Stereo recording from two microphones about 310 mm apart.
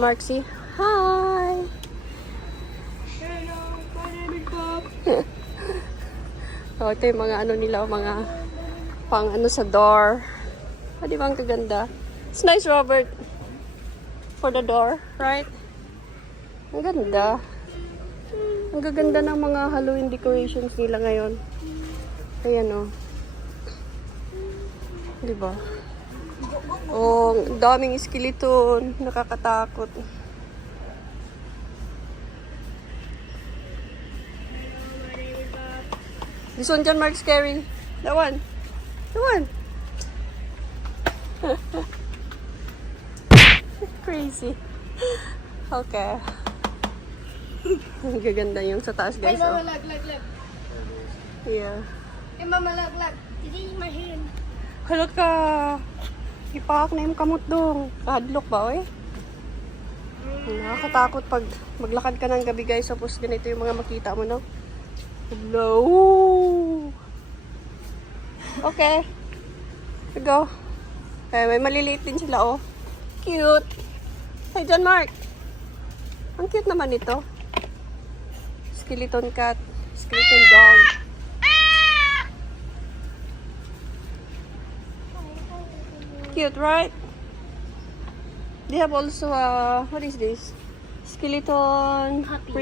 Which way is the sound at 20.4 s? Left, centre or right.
Centre.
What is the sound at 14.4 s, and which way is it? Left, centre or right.
Speech, centre.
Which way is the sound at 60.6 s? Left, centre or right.
Centre.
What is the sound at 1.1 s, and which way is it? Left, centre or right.
Child singing, centre.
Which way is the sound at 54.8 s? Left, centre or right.
Centre.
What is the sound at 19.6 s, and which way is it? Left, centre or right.
Speech, centre.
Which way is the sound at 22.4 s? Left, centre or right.
Centre.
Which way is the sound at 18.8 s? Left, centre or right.
Centre.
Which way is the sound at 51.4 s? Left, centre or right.
Centre.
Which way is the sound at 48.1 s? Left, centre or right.
Centre.